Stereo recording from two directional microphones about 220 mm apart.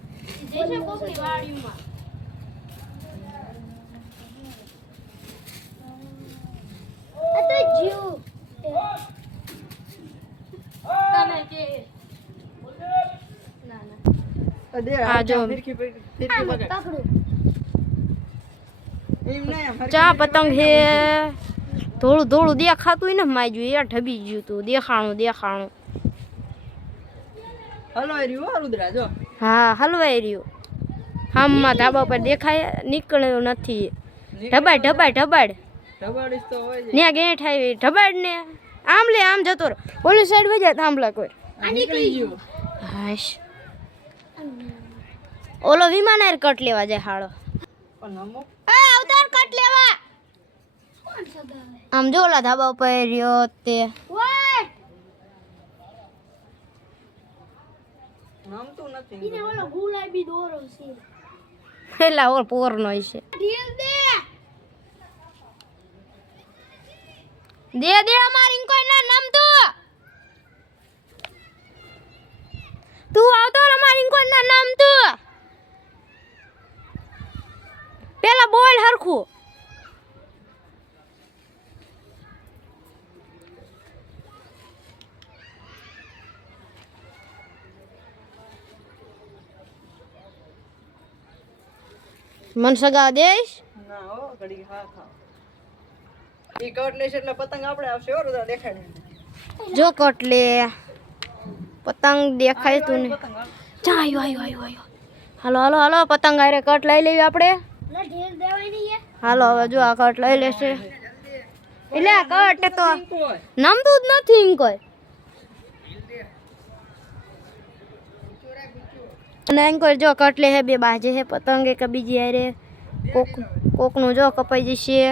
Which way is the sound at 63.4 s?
35° right (ahead or behind).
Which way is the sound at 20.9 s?
5° left (ahead or behind).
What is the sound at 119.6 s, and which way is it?
Speech, 10° right (ahead or behind).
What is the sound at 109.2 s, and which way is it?
Speech, 10° right (ahead or behind).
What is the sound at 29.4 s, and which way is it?
A woman's voice, 10° left (ahead or behind).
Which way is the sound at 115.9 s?
50° left (ahead or behind).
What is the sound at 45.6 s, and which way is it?
A woman's voice, 5° right (ahead or behind).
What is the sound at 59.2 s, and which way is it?
A child's voice, 30° right (ahead or behind).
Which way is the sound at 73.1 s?
10° left (ahead or behind).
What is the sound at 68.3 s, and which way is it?
A child's voice, 20° right (ahead or behind).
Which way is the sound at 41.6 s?
45° right (ahead or behind).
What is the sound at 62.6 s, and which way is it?
A child's voice, centre (ahead or behind).